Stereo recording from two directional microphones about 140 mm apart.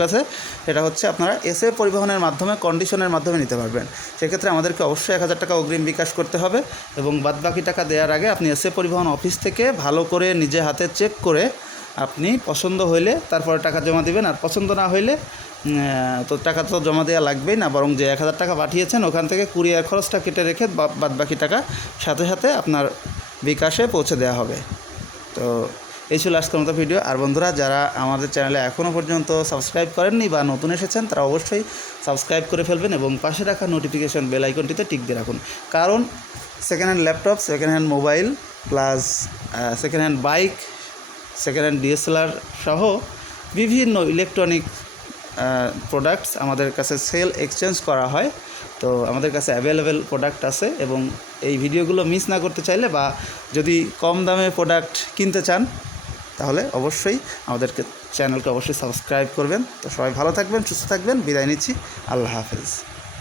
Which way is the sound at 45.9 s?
55° left (ahead or behind).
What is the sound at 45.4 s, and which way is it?
Speech, 35° left (ahead or behind).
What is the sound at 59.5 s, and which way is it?
Speech, 20° left (ahead or behind).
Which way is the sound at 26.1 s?
50° left (ahead or behind).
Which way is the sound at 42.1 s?
55° left (ahead or behind).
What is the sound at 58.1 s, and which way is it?
Speech, 55° left (ahead or behind).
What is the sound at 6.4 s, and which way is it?
Speech, 45° left (ahead or behind).